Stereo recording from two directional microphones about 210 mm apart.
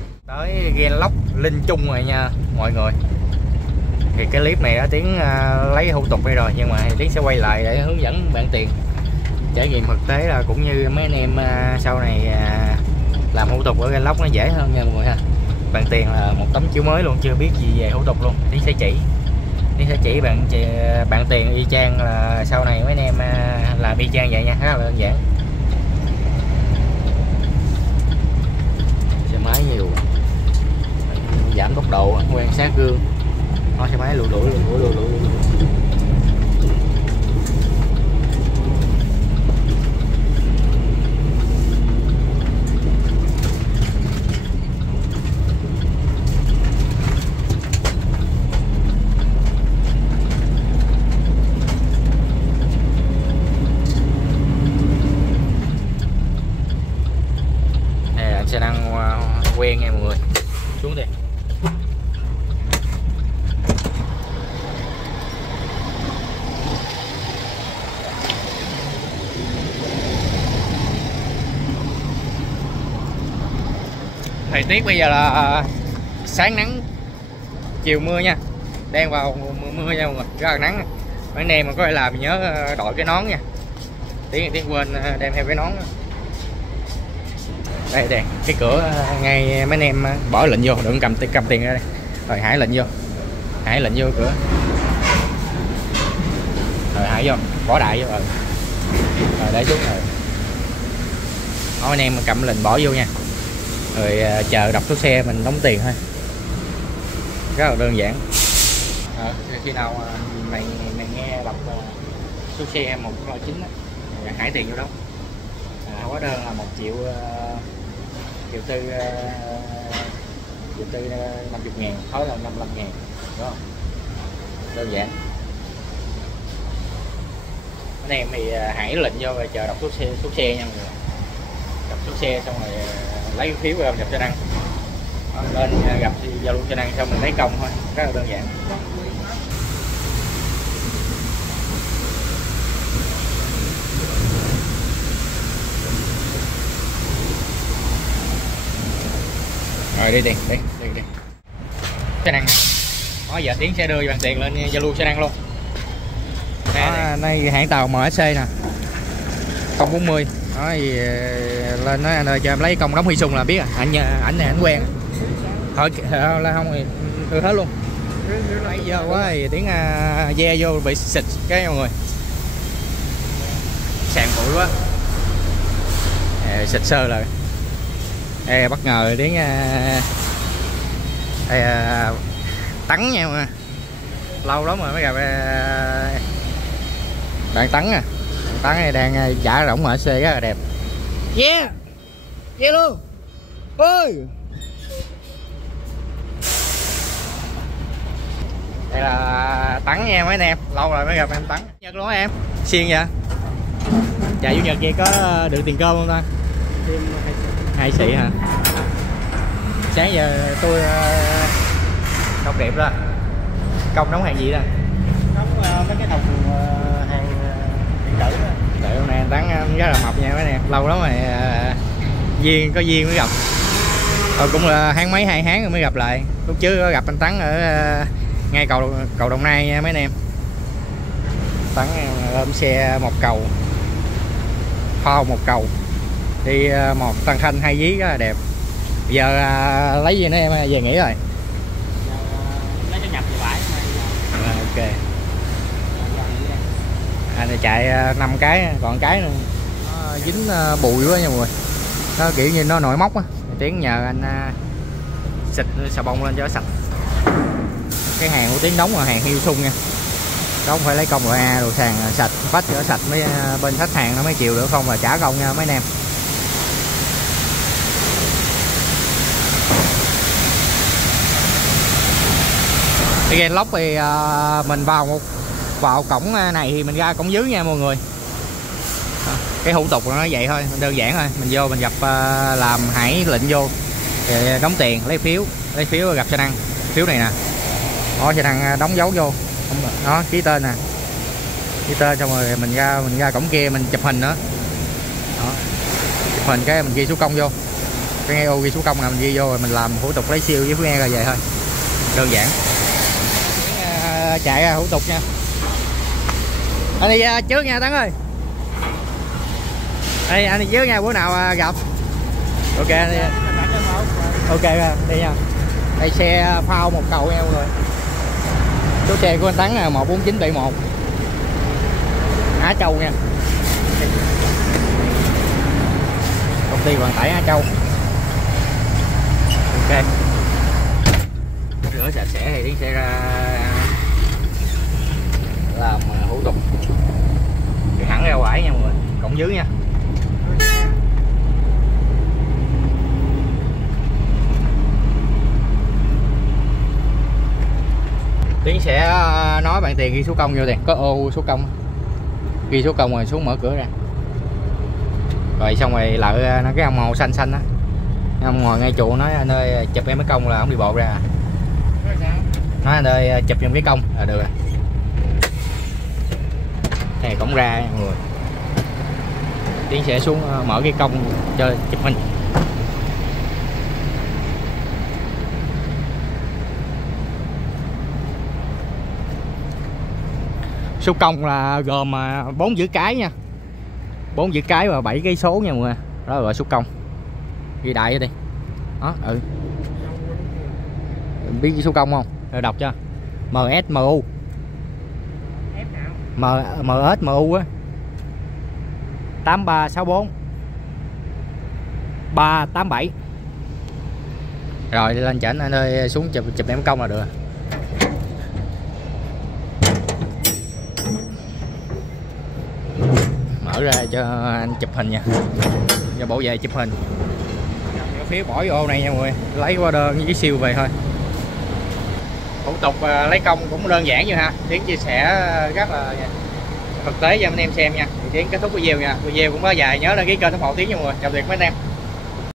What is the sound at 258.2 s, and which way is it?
Speech, 15° left (ahead or behind).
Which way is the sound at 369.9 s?
Centre (ahead or behind).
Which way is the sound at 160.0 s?
Centre (ahead or behind).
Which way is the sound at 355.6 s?
Centre (ahead or behind).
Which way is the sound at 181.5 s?
15° left (ahead or behind).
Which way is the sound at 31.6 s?
20° left (ahead or behind).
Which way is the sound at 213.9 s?
Centre (ahead or behind).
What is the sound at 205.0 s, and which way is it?
Speech, 25° left (ahead or behind).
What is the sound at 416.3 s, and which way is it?
Speech, 15° left (ahead or behind).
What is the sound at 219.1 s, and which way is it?
Speech, 5° left (ahead or behind).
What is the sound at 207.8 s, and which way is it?
Speech, 30° left (ahead or behind).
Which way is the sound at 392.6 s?
5° left (ahead or behind).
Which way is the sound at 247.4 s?
10° left (ahead or behind).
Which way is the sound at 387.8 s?
20° left (ahead or behind).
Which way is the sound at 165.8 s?
15° right (ahead or behind).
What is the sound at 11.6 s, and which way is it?
Speech, 10° left (ahead or behind).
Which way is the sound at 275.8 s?
25° right (ahead or behind).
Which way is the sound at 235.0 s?
5° left (ahead or behind).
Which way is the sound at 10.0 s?
5° left (ahead or behind).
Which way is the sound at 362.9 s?
25° left (ahead or behind).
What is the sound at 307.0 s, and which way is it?
Speech, 15° left (ahead or behind).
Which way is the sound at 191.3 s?
30° left (ahead or behind).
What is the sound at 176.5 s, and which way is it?
Speech, 15° left (ahead or behind).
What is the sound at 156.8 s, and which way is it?
Speech, centre (ahead or behind).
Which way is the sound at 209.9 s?
25° left (ahead or behind).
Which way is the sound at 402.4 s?
10° left (ahead or behind).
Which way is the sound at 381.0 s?
5° right (ahead or behind).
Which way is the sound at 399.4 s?
10° left (ahead or behind).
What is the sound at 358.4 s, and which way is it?
Speech, 25° left (ahead or behind).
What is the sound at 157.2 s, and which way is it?
Speech, 15° left (ahead or behind).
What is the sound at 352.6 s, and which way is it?
Speech, centre (ahead or behind).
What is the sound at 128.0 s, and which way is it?
Speech, 5° left (ahead or behind).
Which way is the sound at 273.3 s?
Centre (ahead or behind).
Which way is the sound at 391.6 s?
15° left (ahead or behind).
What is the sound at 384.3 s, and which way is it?
Speech, centre (ahead or behind).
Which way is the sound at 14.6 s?
20° left (ahead or behind).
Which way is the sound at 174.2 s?
5° right (ahead or behind).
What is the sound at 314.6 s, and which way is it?
Speech, 10° left (ahead or behind).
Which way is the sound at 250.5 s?
20° left (ahead or behind).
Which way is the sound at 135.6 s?
5° left (ahead or behind).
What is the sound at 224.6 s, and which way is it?
Speech, 5° right (ahead or behind).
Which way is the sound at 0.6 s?
15° left (ahead or behind).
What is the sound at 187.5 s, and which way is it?
Speech, 20° left (ahead or behind).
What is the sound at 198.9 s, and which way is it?
Speech, 10° right (ahead or behind).